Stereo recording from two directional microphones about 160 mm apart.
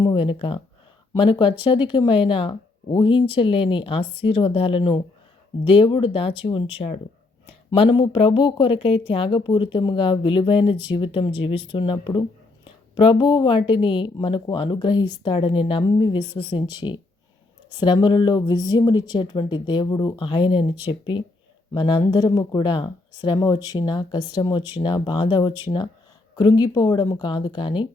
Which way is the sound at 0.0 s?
30° left (ahead or behind).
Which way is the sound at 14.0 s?
30° left (ahead or behind).